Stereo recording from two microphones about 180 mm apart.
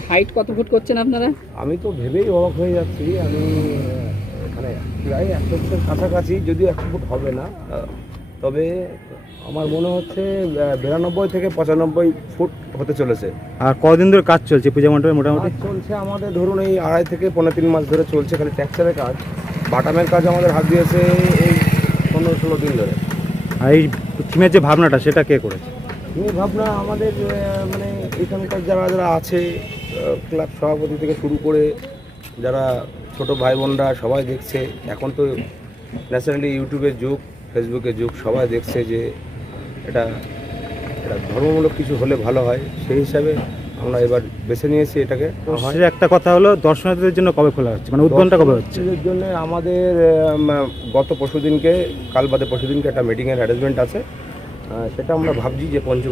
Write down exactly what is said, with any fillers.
Height কত foot করছেন আপনারা? আমি তো ভেবেই অবাক হয়ে যাচ্ছি। আমি মানে প্রায় একশো ফুটের কাছাকাছি, যদিও একশো ফুট হবে না, তবে আমার মনে হচ্ছে বিরানব্বই থেকে পঁচানব্বই ফুট হতে চলেছে। আর কদিন ধরে কাজ চলছে পূজা মণ্ডপে? মোটামুটি চলছে আমাদের ধরুন এই আড়াই থেকে পনেরো তিন মাস ধরে চলছে। খালি ট্যাক্সারের কাজ, বাটামের কাজ আমাদের হাত দিয়েছে এই পনেরো ষোলো দিন ধরে। আর এই থিমের যে ভাবনাটা সেটা কে করেছে? থিমের ভাবনা আমাদের মানে এখানকার যারা যারা আছে, ক্লাব সভাপতি থেকে শুরু করে যারা ছোটো ভাই বোনরা সবাই দেখছে। এখন তো ন্যাচারালি ইউটিউবের যুগ, ফেসবুকের যুগ, সবাই দেখছে যে এটা এটা ধর্মমূলক কিছু হলে ভালো হয়। সেই হিসাবে আমরা এবার বেছে নিয়েছি এটাকে। একটা কথা হলো, দর্শনার্থীদের জন্য কবে খোলা হচ্ছে, মানে উদ্বোধনটা কবে হচ্ছে? এর জন্য আমাদের গত পরশু দিনকে, কাল বাদে পরশু দিনকে একটা মিটিংয়ের অ্যারেঞ্জমেন্ট আছে। সেটা আমরা ভাবছি যে পঞ্চ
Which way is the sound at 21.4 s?
55° left (ahead or behind).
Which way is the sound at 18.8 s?
Centre (ahead or behind).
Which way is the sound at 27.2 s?
20° left (ahead or behind).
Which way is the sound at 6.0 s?
5° right (ahead or behind).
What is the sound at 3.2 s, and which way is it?
Speech, 60° left (ahead or behind).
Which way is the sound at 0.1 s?
45° left (ahead or behind).